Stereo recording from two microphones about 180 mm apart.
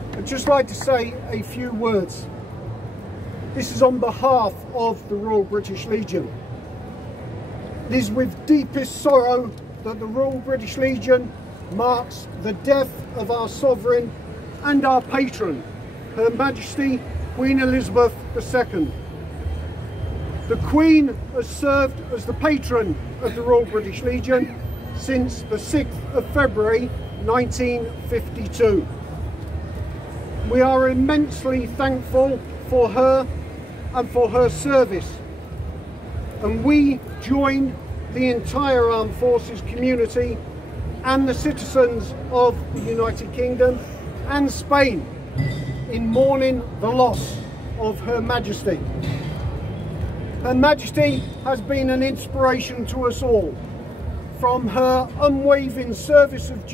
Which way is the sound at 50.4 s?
10° left (ahead or behind).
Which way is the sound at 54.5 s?
10° left (ahead or behind).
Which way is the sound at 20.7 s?
5° right (ahead or behind).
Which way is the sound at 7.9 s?
15° left (ahead or behind).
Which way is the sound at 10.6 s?
15° left (ahead or behind).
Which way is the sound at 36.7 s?
5° left (ahead or behind).